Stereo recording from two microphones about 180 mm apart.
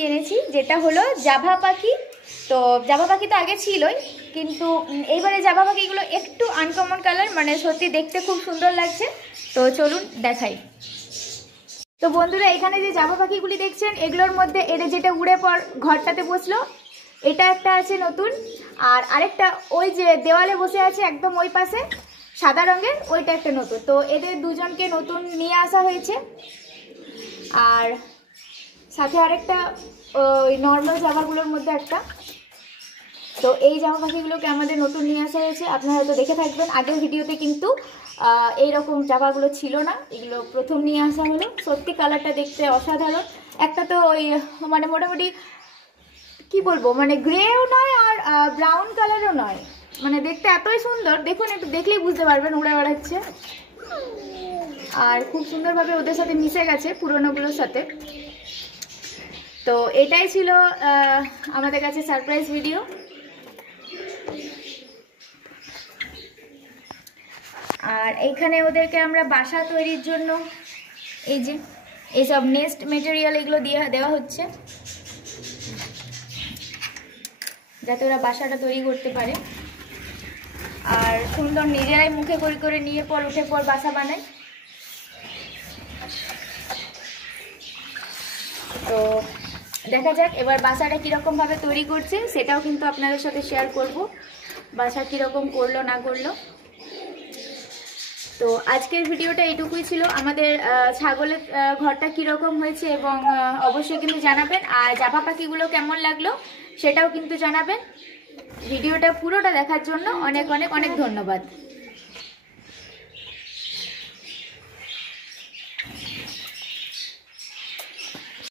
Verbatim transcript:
এনেছি যেটা হলো জাভা পাখি। তো জাভা পাখি তো আগে ছিলই, কিন্তু এইবারে জাভা পাখিগুলো একটু আনকমন কালার, মানে সত্যি দেখতে খুব সুন্দর লাগছে। তো চলুন দেখাই। তো বন্ধুরা এখানে যে জাভা পাখিগুলি দেখছেন এগুলোর মধ্যে এটা যেটা উড়ে পর ঘরটাতে বসলো এটা একটা আছে নতুন, আর আরেকটা ওই যে দেওয়ালে বসে আছে একদম ওই পাশে সাদা রঙের ওইটা একটা নতুন। তো এদের দুজনকে নতুন নিয়ে আসা হয়েছে। আর সাথে আরেকটা ওই নর্মাল জামাগুলোর মধ্যে একটা। তো এই জামা পাখিগুলোকে আমাদের নতুন নিয়ে আসা হয়েছে। আপনারা হয়তো দেখে থাকবেন আগের ভিডিওতে, কিন্তু এইরকম জামাগুলো ছিল না, এগুলো প্রথম নিয়ে আসা হলো। সত্যি কালারটা দেখতে অসাধারণ। একটা তো ওই মানে মোটামুটি কি বলবো, মানে গ্রেও নয় আর ব্রাউন কালারও নয়, মানে দেখতে এতই সুন্দর। দেখুন, একটু দেখলেই বুঝতে পারবেন উড়ে বেড়াচ্ছে। আর খুব সুন্দরভাবে ওদের সাথে মিশে গেছে পুরোনোগুলোর সাথে। তো এটাই ছিল আমাদের কাছে সারপ্রাইজ ভিডিও। আর এইখানে ওদেরকে আমরা বাসা তৈরির জন্য এই যে এইসব নেস্ট মেটেরিয়াল এগুলো দিয়ে দেওয়া হচ্ছে, যাতে ওরা বাসাটা তৈরি করতে পারে। আর সুন্দর নিজেরাই মুখে করে করে নিয়ে পর উঠে পর বাসা বানায়। তো দেখা যাক এবার বাসাটা কীরকমভাবে তৈরি করছে, সেটাও কিন্তু আপনাদের সাথে শেয়ার করব, বাসা কীরকম করলো না করলো। তো আজকের ভিডিওটা এইটুকুই ছিল। আমাদের ছাগলের ঘরটা কীরকম হয়েছে এবং অবশ্যই কিন্তু জানাবেন। আর জাভা পাখিগুলো কেমন লাগলো সেটাও কিন্তু জানাবেন। ভিডিওটা পুরোটা দেখার জন্য অনেক অনেক অনেক ধন্যবাদ।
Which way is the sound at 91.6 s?
45° left (ahead or behind).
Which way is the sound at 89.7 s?
65° left (ahead or behind).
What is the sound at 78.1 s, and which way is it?
A woman's voice, 65° left (ahead or behind).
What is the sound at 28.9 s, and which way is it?
A woman's voice, 30° left (ahead or behind).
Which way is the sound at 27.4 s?
35° left (ahead or behind).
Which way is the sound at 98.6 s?
25° left (ahead or behind).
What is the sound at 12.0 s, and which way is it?
A woman's voice, 10° left (ahead or behind).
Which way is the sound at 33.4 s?
30° left (ahead or behind).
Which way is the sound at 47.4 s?
25° left (ahead or behind).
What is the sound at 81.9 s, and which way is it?
A child's voice, 50° left (ahead or behind).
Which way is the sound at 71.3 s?
60° left (ahead or behind).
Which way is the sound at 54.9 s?
25° left (ahead or behind).